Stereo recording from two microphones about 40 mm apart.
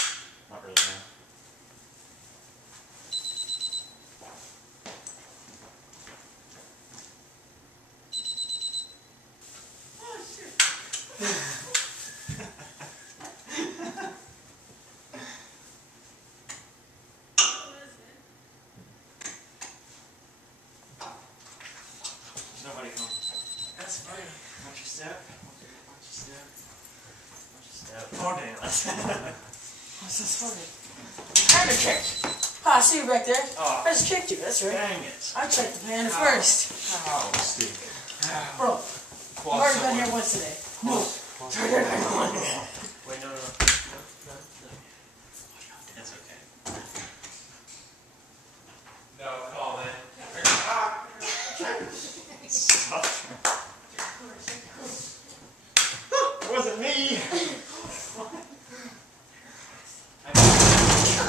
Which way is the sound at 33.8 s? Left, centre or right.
Centre.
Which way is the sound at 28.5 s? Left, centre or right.
Centre.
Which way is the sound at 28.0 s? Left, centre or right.
Centre.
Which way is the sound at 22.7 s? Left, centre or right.
Centre.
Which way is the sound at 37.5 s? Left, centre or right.
Left.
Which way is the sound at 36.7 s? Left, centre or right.
Centre.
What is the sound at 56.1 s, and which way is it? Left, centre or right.
Slap, right.